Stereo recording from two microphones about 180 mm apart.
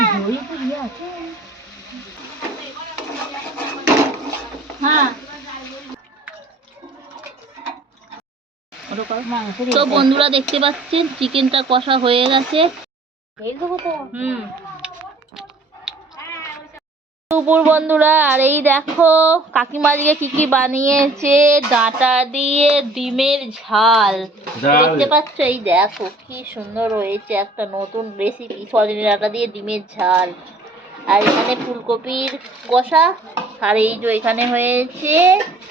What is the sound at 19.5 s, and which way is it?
A woman's voice, 5° left (ahead or behind).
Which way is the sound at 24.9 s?
5° right (ahead or behind).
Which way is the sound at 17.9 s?
10° right (ahead or behind).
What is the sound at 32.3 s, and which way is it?
Speech, 5° right (ahead or behind).